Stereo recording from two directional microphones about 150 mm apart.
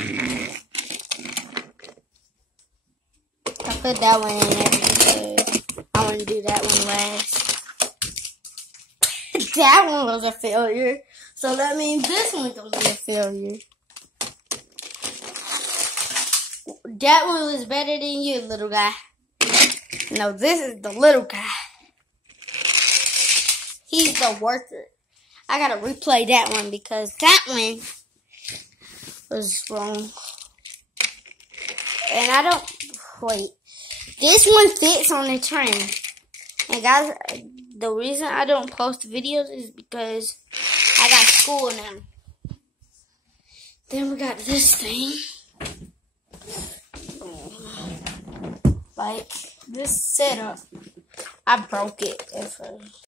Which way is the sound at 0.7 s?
45° right (ahead or behind).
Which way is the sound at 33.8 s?
30° right (ahead or behind).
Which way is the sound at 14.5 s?
10° right (ahead or behind).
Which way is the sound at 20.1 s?
5° right (ahead or behind).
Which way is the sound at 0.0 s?
10° right (ahead or behind).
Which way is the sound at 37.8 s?
5° right (ahead or behind).